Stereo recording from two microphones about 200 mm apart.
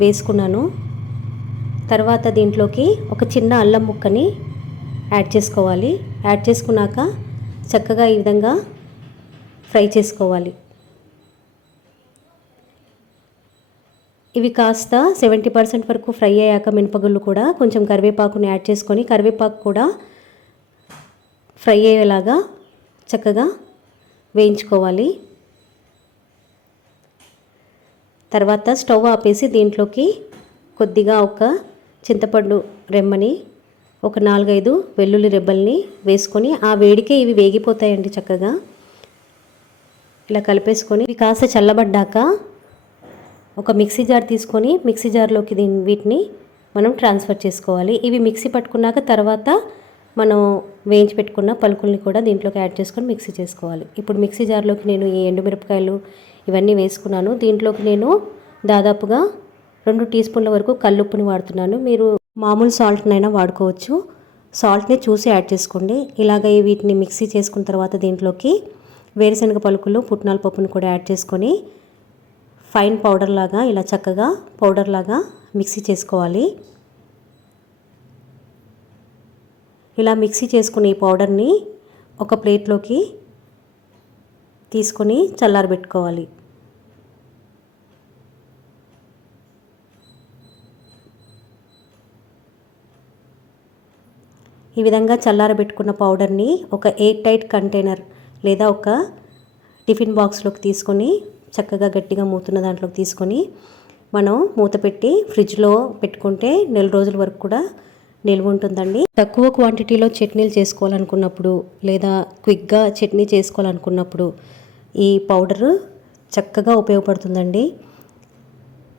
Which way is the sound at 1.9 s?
30° left (ahead or behind).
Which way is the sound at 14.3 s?
30° left (ahead or behind).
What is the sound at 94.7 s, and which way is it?
A woman's voice, 25° left (ahead or behind).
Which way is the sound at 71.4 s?
35° left (ahead or behind).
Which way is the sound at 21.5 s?
35° left (ahead or behind).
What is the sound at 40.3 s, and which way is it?
A woman's voice, 35° left (ahead or behind).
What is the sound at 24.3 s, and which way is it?
A woman's voice, 35° left (ahead or behind).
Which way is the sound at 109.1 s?
40° left (ahead or behind).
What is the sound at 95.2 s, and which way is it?
A woman's voice, 25° left (ahead or behind).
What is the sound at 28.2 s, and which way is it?
A woman's voice, 30° left (ahead or behind).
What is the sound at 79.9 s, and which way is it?
A woman's voice, 25° left (ahead or behind).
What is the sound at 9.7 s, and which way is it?
A woman's voice, 35° left (ahead or behind).